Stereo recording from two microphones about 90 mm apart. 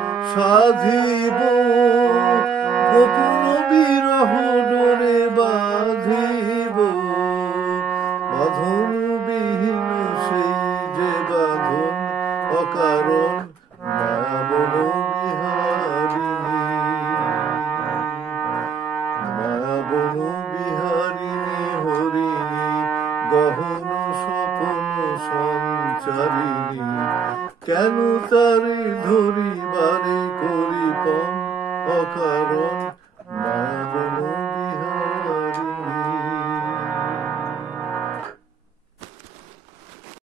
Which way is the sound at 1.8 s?
15° left (ahead or behind).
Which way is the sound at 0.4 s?
65° left (ahead or behind).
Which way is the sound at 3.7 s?
60° left (ahead or behind).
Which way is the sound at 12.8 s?
5° left (ahead or behind).